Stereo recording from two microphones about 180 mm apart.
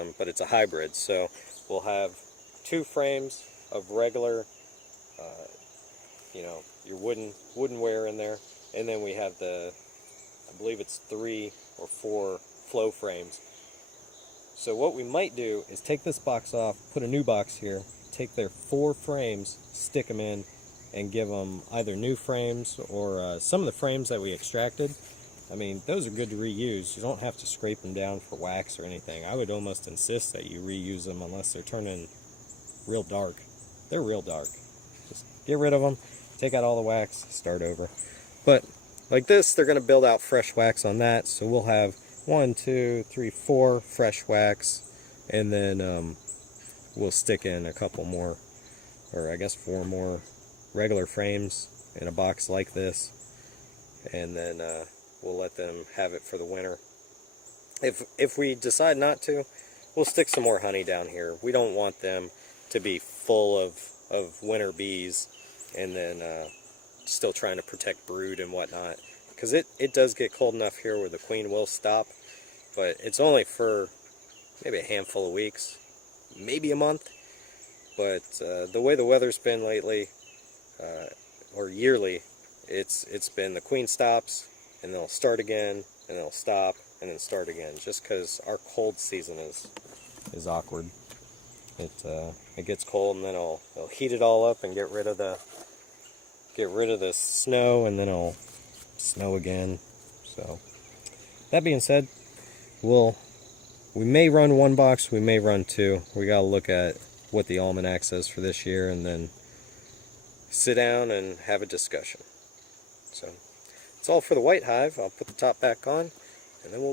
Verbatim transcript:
but it's a hybrid. So we'll have two frames of regular, uh, you know, your wooden woodenware in there, and then we have the, I believe it's three or four flow frames. So what we might do is take this box off, put a new box here, take their four frames, stick them in, and give them either new frames or uh, some of the frames that we extracted. I mean, those are good to reuse. You don't have to scrape them down for wax or anything. I would almost insist that you reuse them unless they're turning real dark. They're real dark. Just get rid of them, take out all the wax, start over. But like this, they're going to build out fresh wax on that, so we'll have one, two, three, four fresh wax, and then um, we'll stick in a couple more, or I guess four more regular frames in a box like this, and then uh, we'll let them have it for the winter. If if we decide not to, we'll stick some more honey down here. We don't want them to be full of, of winter bees and then uh, still trying to protect brood and whatnot, because it, it does get cold enough here where the queen will stop, but it's only for maybe a handful of weeks, maybe a month. But uh, the way the weather's been lately, uh, or yearly, it's it's been the queen stops, and then it'll start again, and it'll stop, and then start again, just because our cold season is is awkward. It uh, it gets cold, and then it'll, it'll heat it all up and get rid of the get rid of the snow, and then it'll snow again. So that being said, we'll we may run one box, we may run two. We gotta look at what the almanac says for this year, and then sit down and have a discussion. So that's all for the white hive. I'll put the top back on, and then we'll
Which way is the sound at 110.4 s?
65° left (ahead or behind).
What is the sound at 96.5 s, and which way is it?
Speech, 25° left (ahead or behind).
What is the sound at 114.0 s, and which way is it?
Speech, 60° left (ahead or behind).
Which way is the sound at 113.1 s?
60° left (ahead or behind).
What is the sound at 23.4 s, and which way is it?
Speech, 35° left (ahead or behind).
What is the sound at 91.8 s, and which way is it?
Speech, 35° left (ahead or behind).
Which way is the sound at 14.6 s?
35° left (ahead or behind).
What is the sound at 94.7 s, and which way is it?
Speech, 15° left (ahead or behind).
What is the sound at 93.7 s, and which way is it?
Speech, 40° left (ahead or behind).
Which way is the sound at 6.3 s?
30° left (ahead or behind).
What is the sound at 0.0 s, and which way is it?
Speech, 60° left (ahead or behind).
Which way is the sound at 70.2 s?
55° left (ahead or behind).